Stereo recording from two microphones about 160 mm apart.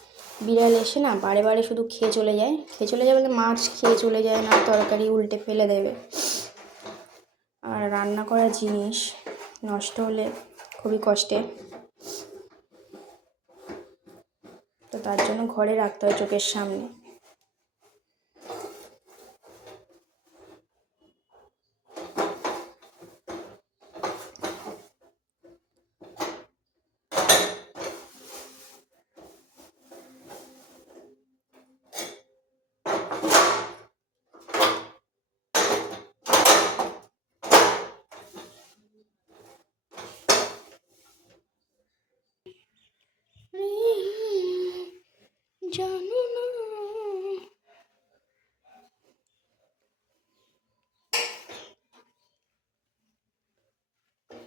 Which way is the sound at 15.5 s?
35° right (ahead or behind).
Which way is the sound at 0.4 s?
30° right (ahead or behind).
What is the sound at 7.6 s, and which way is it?
Speech, 30° right (ahead or behind).